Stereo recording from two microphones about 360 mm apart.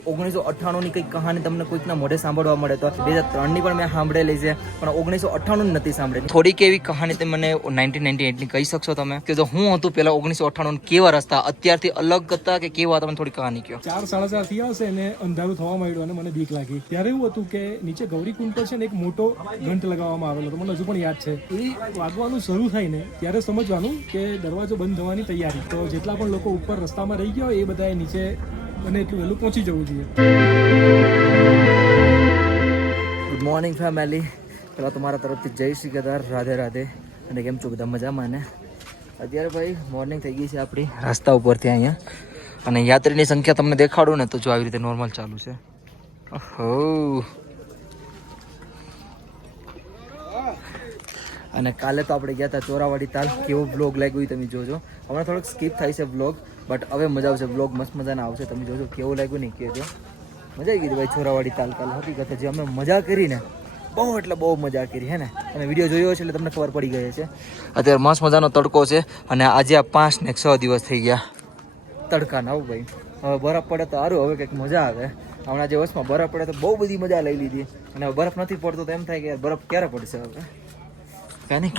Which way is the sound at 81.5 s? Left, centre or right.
Centre.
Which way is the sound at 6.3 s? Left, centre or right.
Centre.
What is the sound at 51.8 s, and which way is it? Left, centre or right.
Speech, centre.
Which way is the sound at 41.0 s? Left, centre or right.
Centre.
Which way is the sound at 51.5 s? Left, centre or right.
Centre.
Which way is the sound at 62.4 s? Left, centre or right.
Centre.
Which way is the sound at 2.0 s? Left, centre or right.
Centre.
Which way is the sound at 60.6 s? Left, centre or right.
Centre.